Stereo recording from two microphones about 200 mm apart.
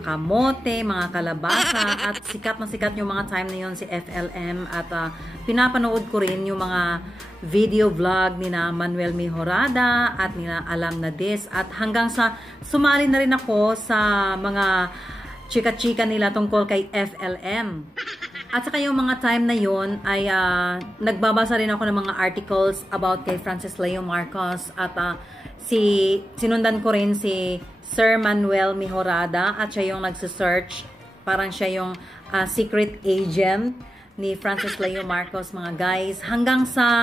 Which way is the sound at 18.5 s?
Centre (ahead or behind).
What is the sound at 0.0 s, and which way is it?
Speech, centre (ahead or behind).